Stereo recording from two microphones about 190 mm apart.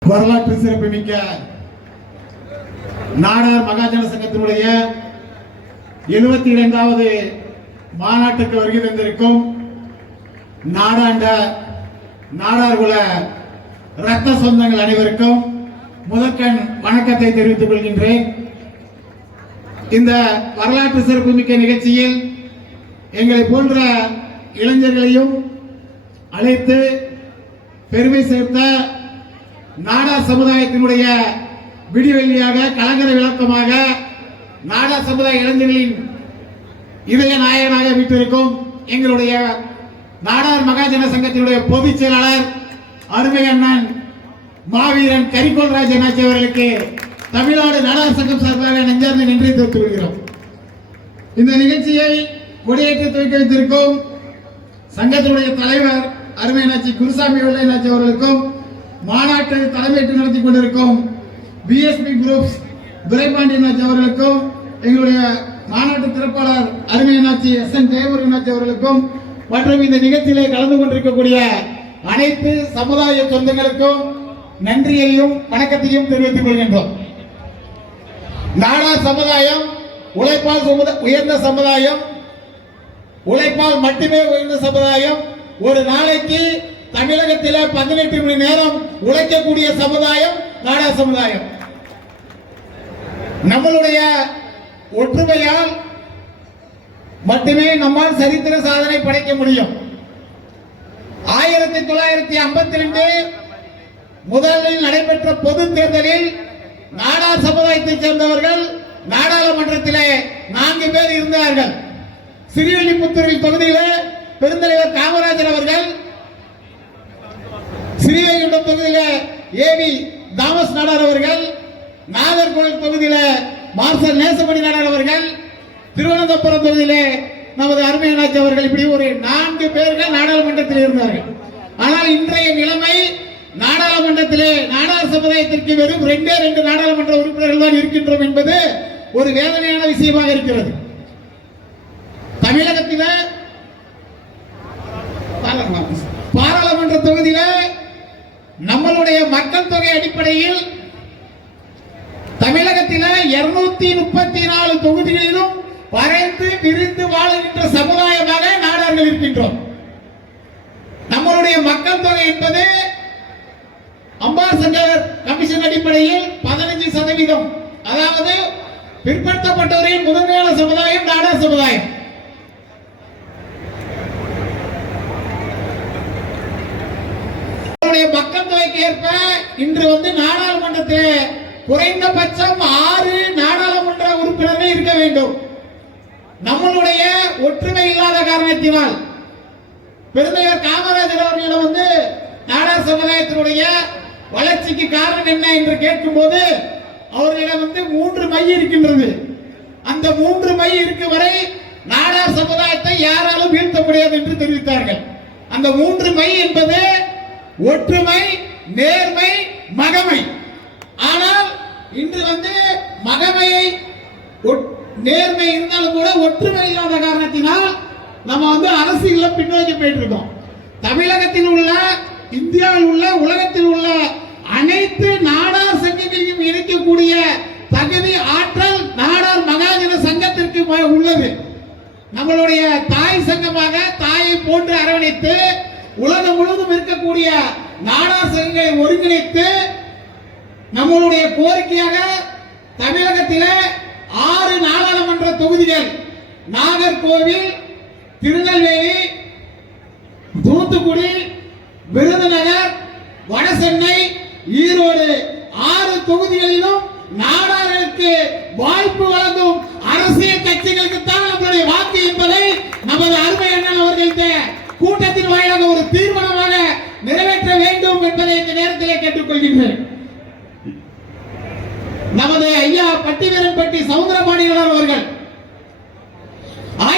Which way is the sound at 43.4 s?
50° right (ahead or behind).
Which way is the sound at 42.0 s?
50° right (ahead or behind).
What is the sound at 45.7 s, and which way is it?
A man's voice, 50° right (ahead or behind).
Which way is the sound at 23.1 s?
50° right (ahead or behind).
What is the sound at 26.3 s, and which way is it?
A man's voice, 50° right (ahead or behind).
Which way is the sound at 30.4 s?
50° right (ahead or behind).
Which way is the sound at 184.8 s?
40° right (ahead or behind).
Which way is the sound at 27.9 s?
50° right (ahead or behind).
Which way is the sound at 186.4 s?
40° right (ahead or behind).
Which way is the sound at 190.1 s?
40° right (ahead or behind).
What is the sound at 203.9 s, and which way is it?
A woman's voice, 65° right (ahead or behind).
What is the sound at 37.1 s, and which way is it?
A man's voice, 50° right (ahead or behind).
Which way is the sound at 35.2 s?
50° right (ahead or behind).